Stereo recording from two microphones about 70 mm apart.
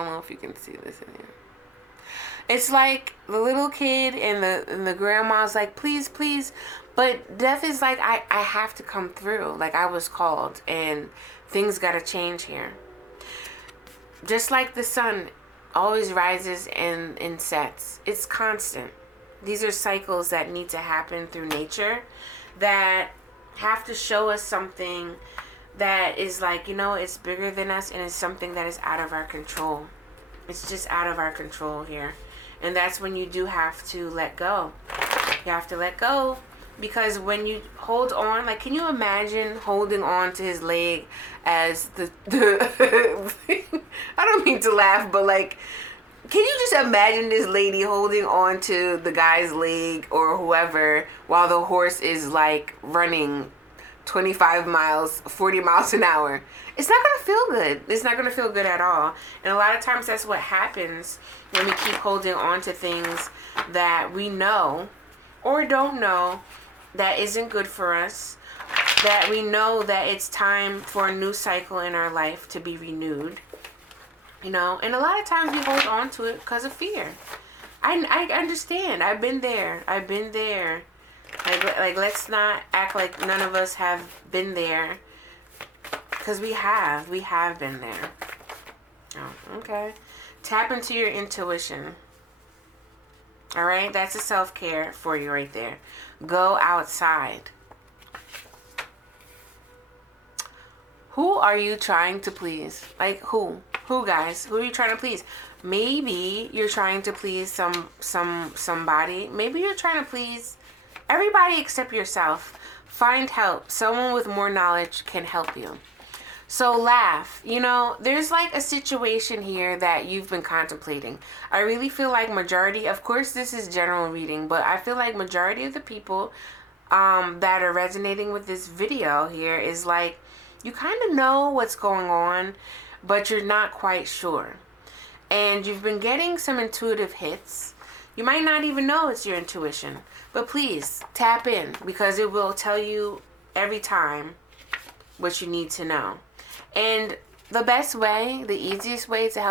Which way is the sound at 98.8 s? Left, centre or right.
Centre.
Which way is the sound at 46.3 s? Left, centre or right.
Right.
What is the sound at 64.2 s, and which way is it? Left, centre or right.
A woman's voice, right.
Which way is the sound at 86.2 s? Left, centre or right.
Right.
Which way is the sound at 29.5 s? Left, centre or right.
Right.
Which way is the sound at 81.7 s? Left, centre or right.
Right.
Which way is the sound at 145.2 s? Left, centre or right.
Right.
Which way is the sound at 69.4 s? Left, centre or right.
Right.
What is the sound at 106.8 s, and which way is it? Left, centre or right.
A woman's voice, right.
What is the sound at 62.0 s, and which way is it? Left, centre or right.
Speech, right.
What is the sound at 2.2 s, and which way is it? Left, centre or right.
Speech, right.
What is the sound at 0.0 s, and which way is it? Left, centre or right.
Speech, right.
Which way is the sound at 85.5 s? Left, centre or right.
Centre.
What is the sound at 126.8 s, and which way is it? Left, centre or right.
A woman's voice, right.